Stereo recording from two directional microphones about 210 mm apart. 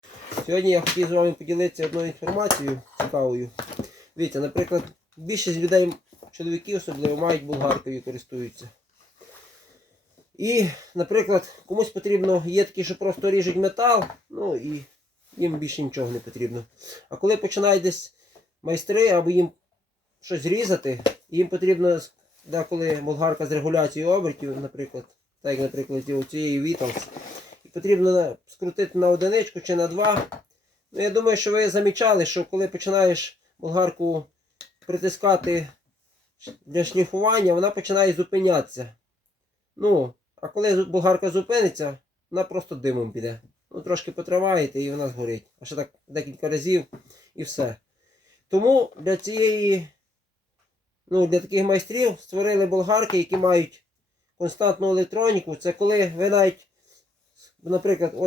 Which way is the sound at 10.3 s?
15° right (ahead or behind).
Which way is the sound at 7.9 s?
15° right (ahead or behind).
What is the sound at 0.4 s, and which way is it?
Speech, 15° right (ahead or behind).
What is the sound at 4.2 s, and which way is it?
Speech, 15° right (ahead or behind).